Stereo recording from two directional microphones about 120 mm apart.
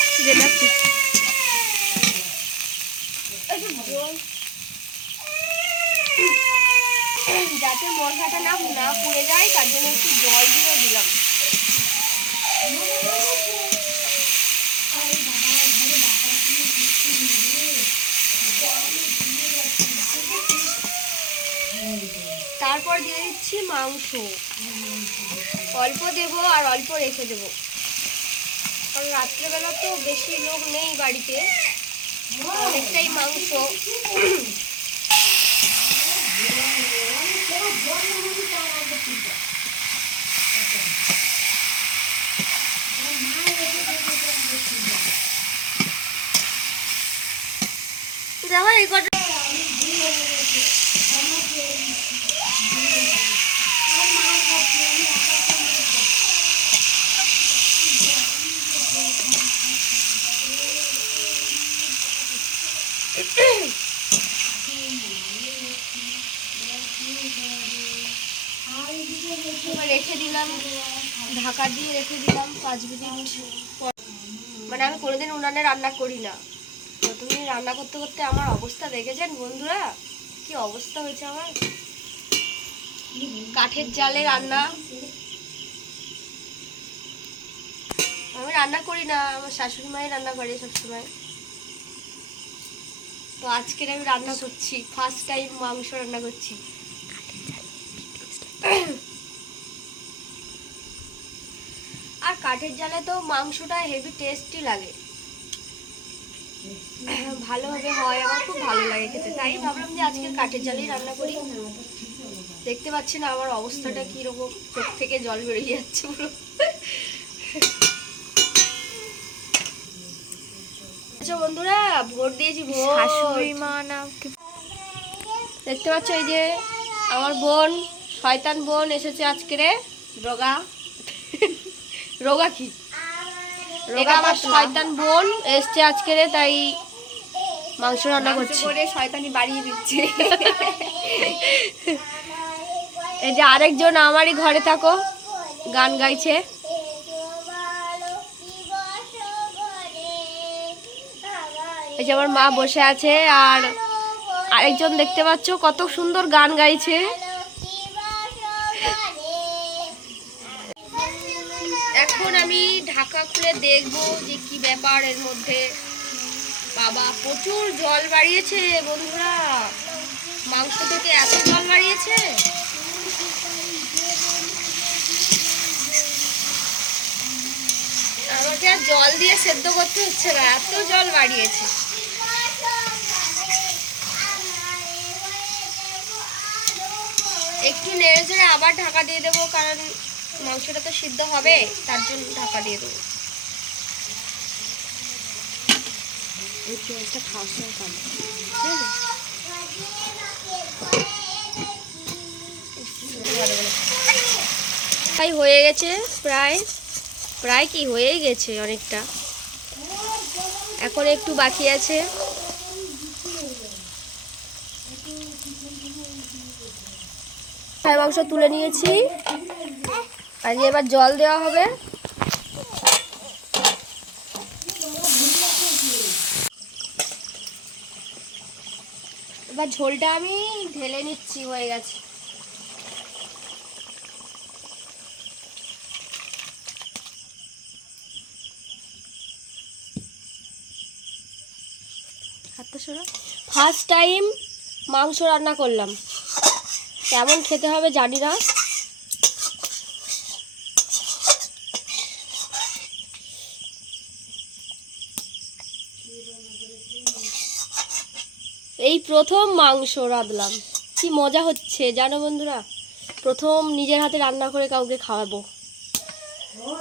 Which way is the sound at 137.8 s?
15° left (ahead or behind).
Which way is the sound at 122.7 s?
5° right (ahead or behind).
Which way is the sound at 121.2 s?
35° left (ahead or behind).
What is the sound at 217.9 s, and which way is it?
Speech, 20° left (ahead or behind).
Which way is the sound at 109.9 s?
35° left (ahead or behind).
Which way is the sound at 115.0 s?
25° left (ahead or behind).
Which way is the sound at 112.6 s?
30° left (ahead or behind).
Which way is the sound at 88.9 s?
35° left (ahead or behind).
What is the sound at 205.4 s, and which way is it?
Speech, 5° right (ahead or behind).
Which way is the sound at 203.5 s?
25° left (ahead or behind).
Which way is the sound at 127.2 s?
5° left (ahead or behind).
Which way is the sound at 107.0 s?
25° left (ahead or behind).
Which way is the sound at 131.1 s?
Centre (ahead or behind).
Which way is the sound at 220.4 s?
10° left (ahead or behind).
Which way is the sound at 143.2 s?
5° left (ahead or behind).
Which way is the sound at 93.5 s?
35° left (ahead or behind).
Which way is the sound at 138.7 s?
Centre (ahead or behind).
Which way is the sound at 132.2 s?
5° left (ahead or behind).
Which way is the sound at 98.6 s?
30° left (ahead or behind).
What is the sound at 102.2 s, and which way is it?
A woman's voice, 20° left (ahead or behind).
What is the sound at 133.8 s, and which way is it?
A woman's voice, centre (ahead or behind).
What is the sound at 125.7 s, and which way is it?
A woman's voice, 15° left (ahead or behind).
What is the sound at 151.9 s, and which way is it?
A woman's voice, 5° left (ahead or behind).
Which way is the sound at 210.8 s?
10° right (ahead or behind).